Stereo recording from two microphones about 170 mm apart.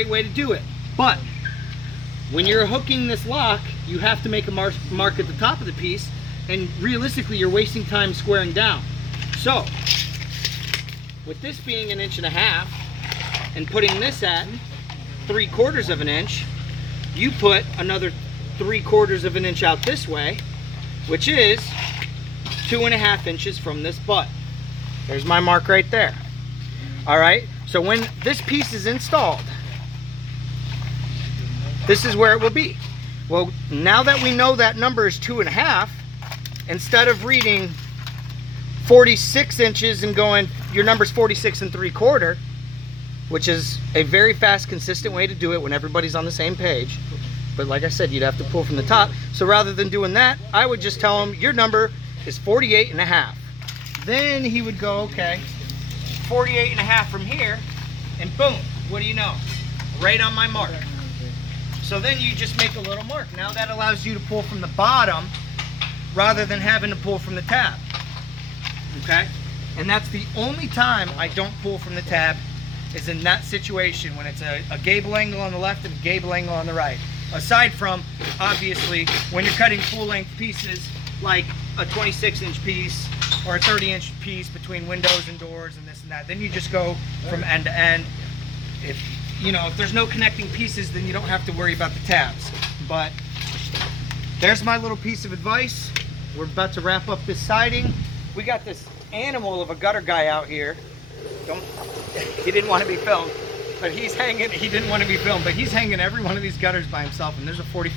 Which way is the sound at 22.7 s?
5° left (ahead or behind).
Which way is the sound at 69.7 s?
10° left (ahead or behind).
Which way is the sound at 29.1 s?
5° left (ahead or behind).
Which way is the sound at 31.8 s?
10° right (ahead or behind).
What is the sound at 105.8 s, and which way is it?
Speech, 10° left (ahead or behind).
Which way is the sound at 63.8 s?
Centre (ahead or behind).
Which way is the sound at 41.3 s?
25° right (ahead or behind).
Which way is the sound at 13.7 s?
5° left (ahead or behind).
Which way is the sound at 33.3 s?
15° right (ahead or behind).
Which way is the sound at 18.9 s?
20° left (ahead or behind).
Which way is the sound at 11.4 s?
5° left (ahead or behind).